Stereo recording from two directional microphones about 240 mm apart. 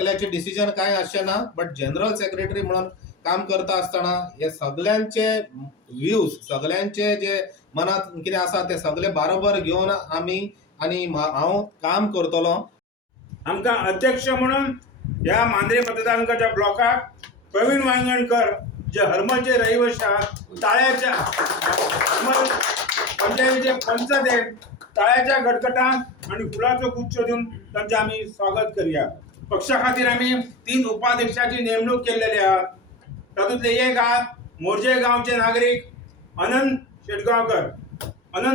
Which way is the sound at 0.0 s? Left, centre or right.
Centre.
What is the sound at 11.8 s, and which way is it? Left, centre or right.
Speech, centre.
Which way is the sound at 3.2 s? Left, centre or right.
Centre.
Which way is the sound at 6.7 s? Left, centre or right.
Centre.